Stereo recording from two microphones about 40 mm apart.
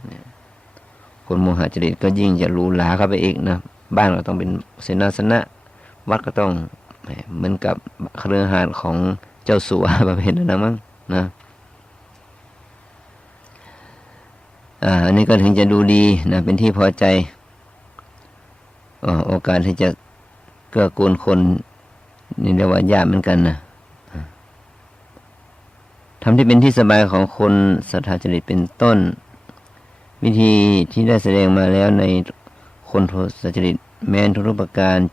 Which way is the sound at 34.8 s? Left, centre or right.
Left.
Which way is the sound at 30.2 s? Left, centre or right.
Left.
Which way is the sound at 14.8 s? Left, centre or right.
Left.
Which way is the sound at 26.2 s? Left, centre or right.
Left.